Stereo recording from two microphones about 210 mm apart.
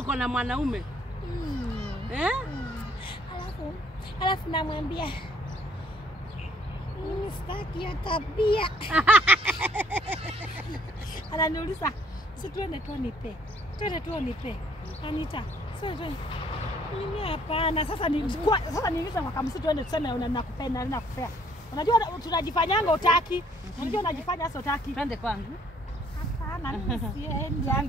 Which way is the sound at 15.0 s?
25° left (ahead or behind).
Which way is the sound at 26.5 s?
10° left (ahead or behind).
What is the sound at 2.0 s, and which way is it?
Speech, 5° right (ahead or behind).